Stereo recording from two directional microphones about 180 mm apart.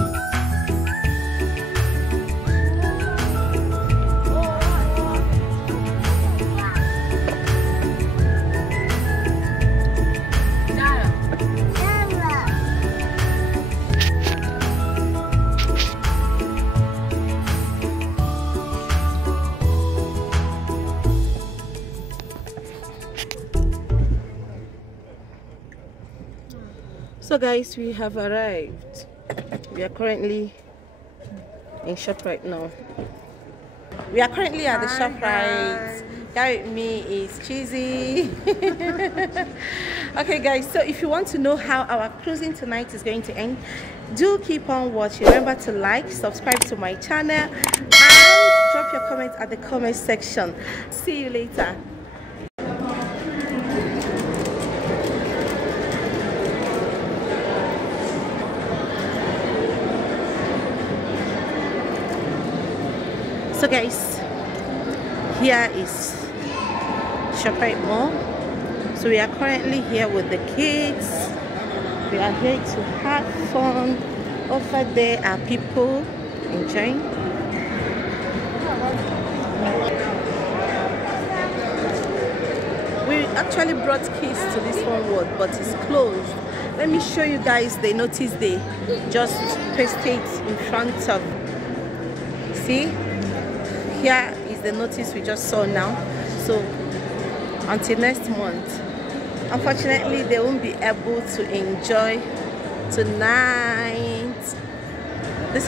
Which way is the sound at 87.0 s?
15° right (ahead or behind).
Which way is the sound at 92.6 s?
Centre (ahead or behind).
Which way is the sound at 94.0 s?
5° right (ahead or behind).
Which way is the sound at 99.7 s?
10° right (ahead or behind).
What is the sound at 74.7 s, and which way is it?
Speech, 20° right (ahead or behind).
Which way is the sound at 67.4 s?
Centre (ahead or behind).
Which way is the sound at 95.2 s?
5° right (ahead or behind).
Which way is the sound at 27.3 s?
10° left (ahead or behind).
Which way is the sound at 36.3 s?
5° right (ahead or behind).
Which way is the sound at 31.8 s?
15° left (ahead or behind).